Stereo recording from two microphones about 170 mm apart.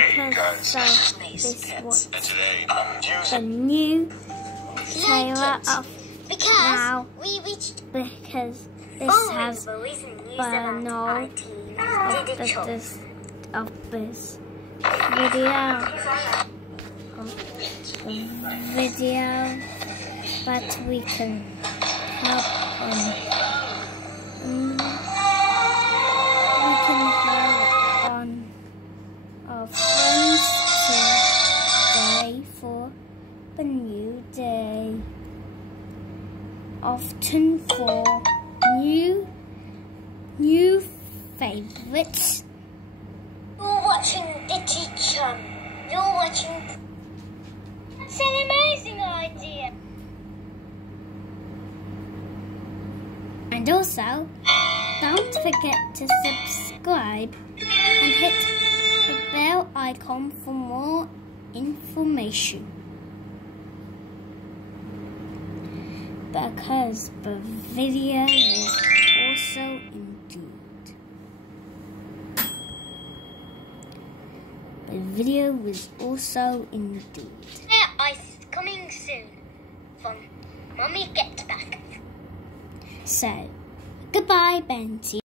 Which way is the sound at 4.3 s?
35° left (ahead or behind).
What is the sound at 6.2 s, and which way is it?
A child's voice, 35° left (ahead or behind).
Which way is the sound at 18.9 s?
60° left (ahead or behind).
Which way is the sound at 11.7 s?
30° left (ahead or behind).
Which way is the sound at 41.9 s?
55° left (ahead or behind).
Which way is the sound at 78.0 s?
45° left (ahead or behind).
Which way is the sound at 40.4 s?
55° left (ahead or behind).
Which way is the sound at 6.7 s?
15° left (ahead or behind).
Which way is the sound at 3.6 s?
10° left (ahead or behind).